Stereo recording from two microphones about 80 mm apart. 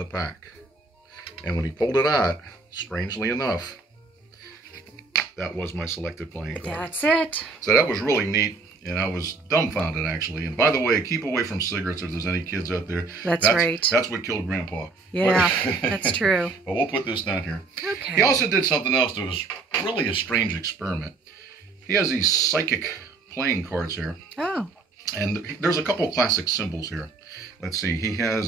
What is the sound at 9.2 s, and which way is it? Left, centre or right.
Speech, left.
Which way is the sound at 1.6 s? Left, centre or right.
Left.